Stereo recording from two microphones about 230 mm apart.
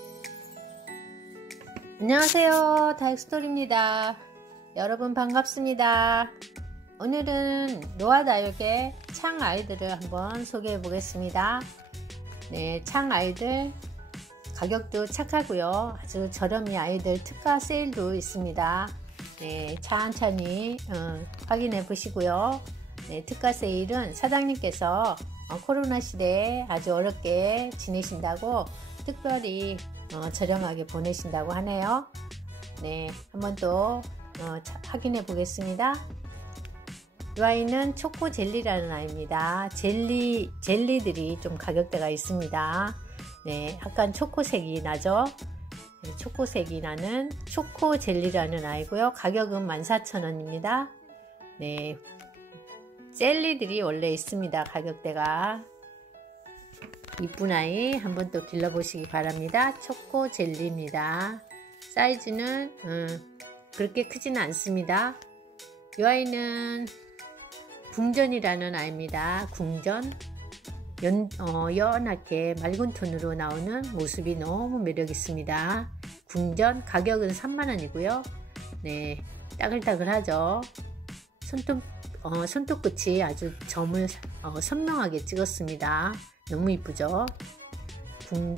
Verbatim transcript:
안녕하세요, 다육스토리입니다. 여러분 반갑습니다. 오늘은 노아다육의 창아이들을 한번 소개해 보겠습니다. 네, 창아이들 가격도 착하고요, 아주 저렴이 아이들 특가 세일도 있습니다. 네, 천천히 어, 확인해 보시고요. 네, 특가 세일은 사장님께서 어, 코로나 시대에 아주 어렵게 지내신다고 특별히 어, 저렴하게 보내신다고 하네요. 네, 한번 또 어, 확인해 보겠습니다. 이 아이는 초코 젤리라는 아이입니다. 젤리, 젤리들이 좀 가격대가 있습니다. 네, 약간 초코색이 나죠. 네, 초코색이 나는 초코 젤리라는 아이고요. 가격은 만 사천 원입니다. 네, 젤리들이 원래 있습니다. 가격대가. 이쁜 아이 한번 또 길러보시기 바랍니다. 초코 젤리입니다. 사이즈는 음, 그렇게 크지는 않습니다. 이 아이는 궁전이라는 아이입니다. 궁전. 연, 어, 연하게 맑은 톤으로 나오는 모습이 너무 매력 있습니다. 궁전 가격은 삼만 원이고요. 네, 따글따글하죠. 손톱, 어, 손톱 끝이 아주 점을 어, 선명하게 찍었습니다. 너무 이쁘죠? 궁전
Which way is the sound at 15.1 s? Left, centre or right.
Centre.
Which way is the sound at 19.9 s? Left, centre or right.
Centre.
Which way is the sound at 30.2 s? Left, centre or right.
Centre.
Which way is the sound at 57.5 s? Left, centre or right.
Left.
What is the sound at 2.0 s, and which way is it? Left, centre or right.
Speech, centre.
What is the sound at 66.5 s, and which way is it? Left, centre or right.
Music, centre.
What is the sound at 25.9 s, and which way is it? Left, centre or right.
A woman's voice, centre.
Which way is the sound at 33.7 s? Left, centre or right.
Centre.